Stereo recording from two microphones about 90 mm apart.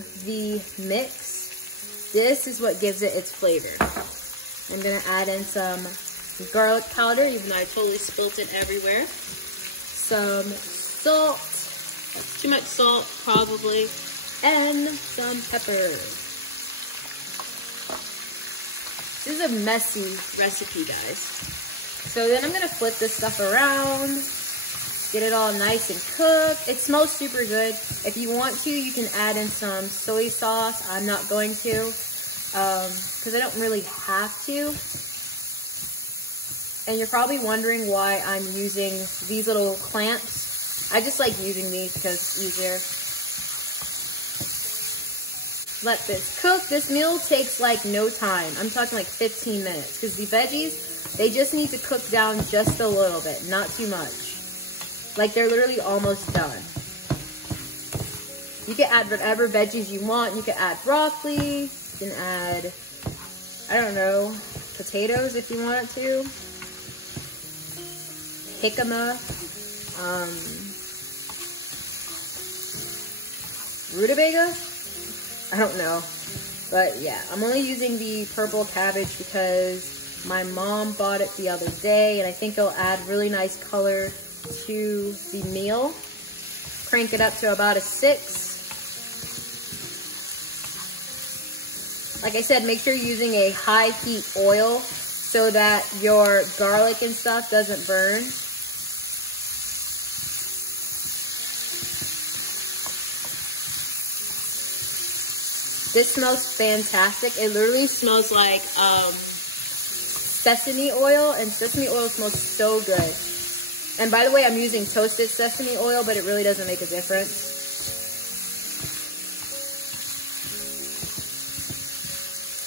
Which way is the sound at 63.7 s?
40° left (ahead or behind).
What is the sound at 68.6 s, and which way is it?
Speech, 40° left (ahead or behind).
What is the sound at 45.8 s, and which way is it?
Speech, 35° left (ahead or behind).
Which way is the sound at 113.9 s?
35° left (ahead or behind).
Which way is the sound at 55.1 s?
35° left (ahead or behind).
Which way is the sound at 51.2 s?
35° left (ahead or behind).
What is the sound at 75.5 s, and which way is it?
Speech, 40° left (ahead or behind).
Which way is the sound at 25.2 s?
35° left (ahead or behind).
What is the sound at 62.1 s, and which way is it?
Speech, 40° left (ahead or behind).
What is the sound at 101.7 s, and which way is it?
Music, 35° right (ahead or behind).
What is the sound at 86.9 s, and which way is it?
Speech, 40° left (ahead or behind).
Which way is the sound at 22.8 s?
40° left (ahead or behind).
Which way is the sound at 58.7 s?
35° left (ahead or behind).